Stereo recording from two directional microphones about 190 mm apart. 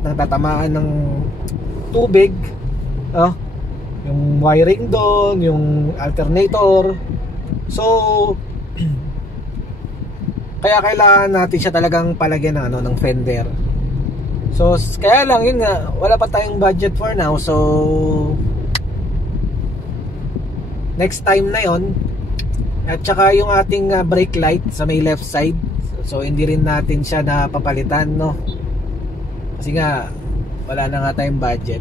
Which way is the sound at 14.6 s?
15° left (ahead or behind).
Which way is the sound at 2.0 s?
15° left (ahead or behind).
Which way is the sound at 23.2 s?
15° left (ahead or behind).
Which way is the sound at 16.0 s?
10° left (ahead or behind).